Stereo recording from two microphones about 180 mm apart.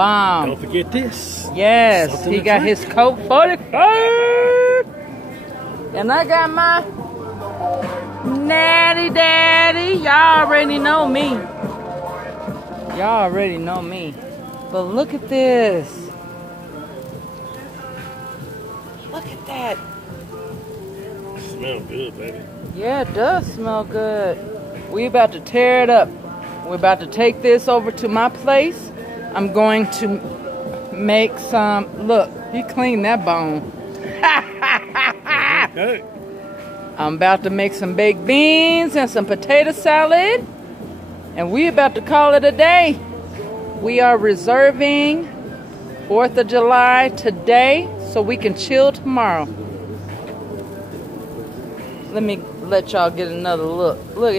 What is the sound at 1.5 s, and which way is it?
Music, 5° right (ahead or behind).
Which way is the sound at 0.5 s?
40° right (ahead or behind).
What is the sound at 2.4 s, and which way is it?
Speech, 5° right (ahead or behind).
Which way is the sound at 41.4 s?
Centre (ahead or behind).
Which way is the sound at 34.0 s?
5° right (ahead or behind).